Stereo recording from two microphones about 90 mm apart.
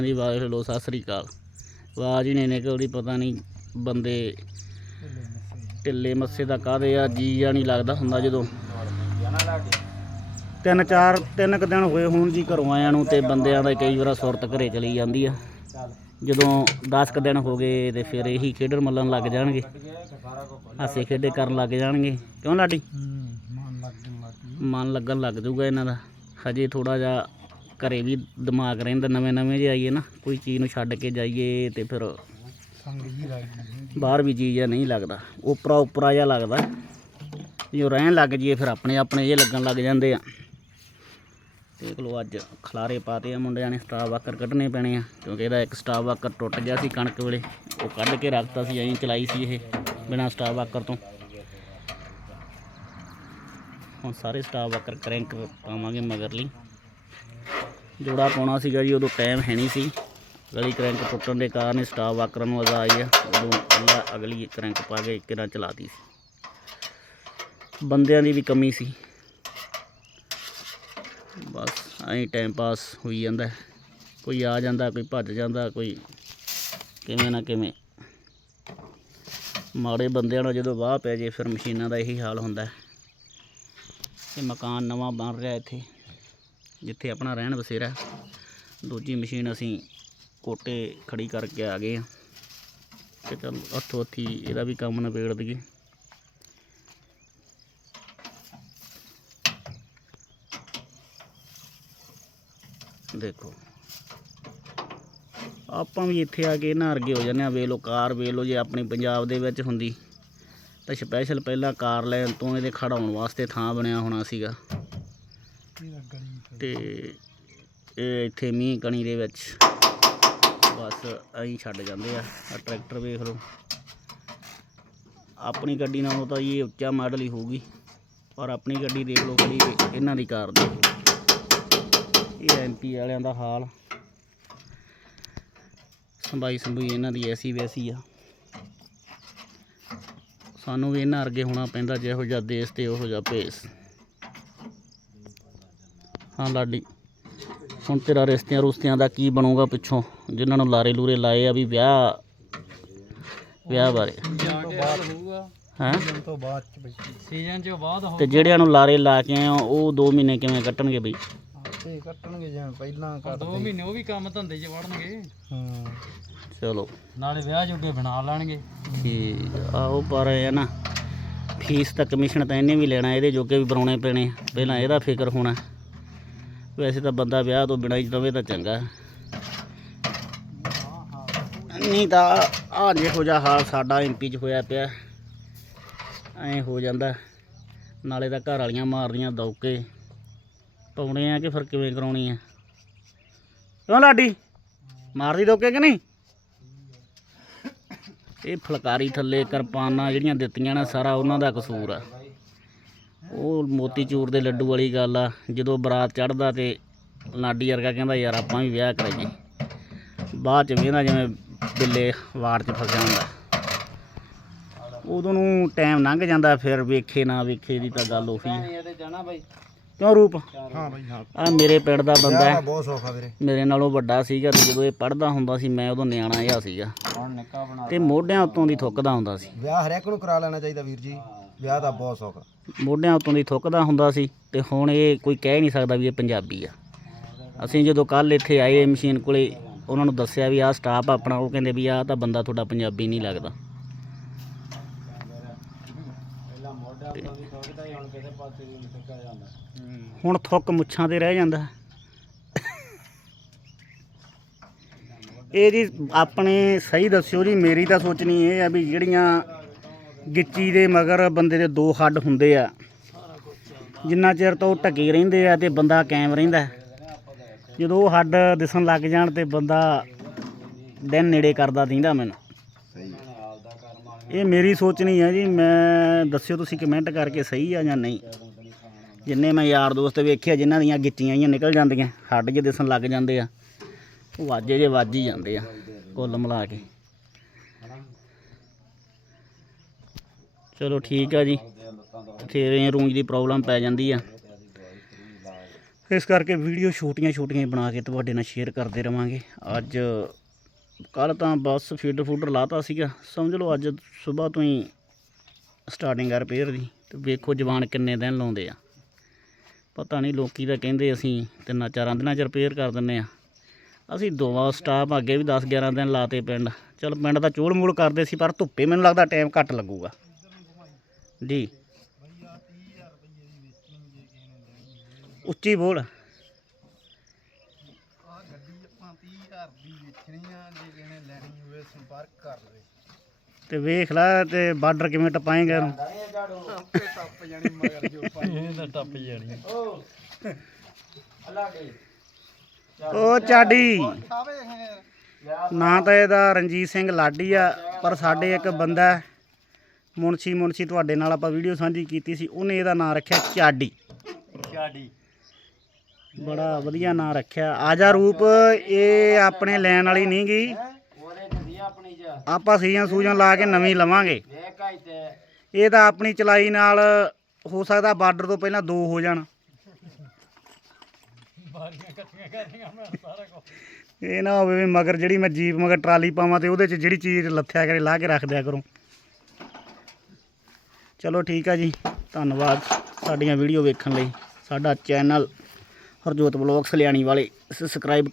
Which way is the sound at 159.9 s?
55° right (ahead or behind).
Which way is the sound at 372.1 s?
30° right (ahead or behind).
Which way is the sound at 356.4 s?
10° left (ahead or behind).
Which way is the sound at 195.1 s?
Centre (ahead or behind).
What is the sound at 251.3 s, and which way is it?
Speech, 5° right (ahead or behind).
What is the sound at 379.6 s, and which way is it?
Bird, 35° left (ahead or behind).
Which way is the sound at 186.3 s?
20° left (ahead or behind).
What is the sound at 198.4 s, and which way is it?
Speech, 5° right (ahead or behind).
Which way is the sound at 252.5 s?
5° right (ahead or behind).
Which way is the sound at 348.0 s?
Centre (ahead or behind).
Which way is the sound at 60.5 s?
10° left (ahead or behind).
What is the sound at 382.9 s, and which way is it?
Keys jangling, 25° left (ahead or behind).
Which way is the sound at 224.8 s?
20° right (ahead or behind).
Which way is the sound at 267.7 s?
15° left (ahead or behind).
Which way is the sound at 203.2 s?
5° left (ahead or behind).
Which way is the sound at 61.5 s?
15° left (ahead or behind).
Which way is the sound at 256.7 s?
20° left (ahead or behind).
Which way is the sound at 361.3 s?
Centre (ahead or behind).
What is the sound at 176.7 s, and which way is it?
Speech, 5° right (ahead or behind).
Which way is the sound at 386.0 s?
5° left (ahead or behind).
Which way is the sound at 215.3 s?
30° left (ahead or behind).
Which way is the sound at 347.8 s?
15° left (ahead or behind).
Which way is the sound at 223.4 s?
20° right (ahead or behind).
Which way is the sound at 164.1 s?
20° right (ahead or behind).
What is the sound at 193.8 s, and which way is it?
Speech, 20° left (ahead or behind).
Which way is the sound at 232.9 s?
15° right (ahead or behind).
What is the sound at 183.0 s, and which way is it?
Speech, 5° left (ahead or behind).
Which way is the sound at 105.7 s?
15° left (ahead or behind).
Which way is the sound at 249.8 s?
15° right (ahead or behind).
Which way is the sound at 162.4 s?
50° right (ahead or behind).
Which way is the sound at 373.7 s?
5° right (ahead or behind).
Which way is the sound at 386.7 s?
10° right (ahead or behind).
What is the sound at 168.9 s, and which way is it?
Speech, 30° right (ahead or behind).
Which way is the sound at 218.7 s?
10° right (ahead or behind).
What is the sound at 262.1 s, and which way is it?
Speech, 20° right (ahead or behind).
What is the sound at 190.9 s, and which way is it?
Speech, 30° left (ahead or behind).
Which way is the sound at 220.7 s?
20° right (ahead or behind).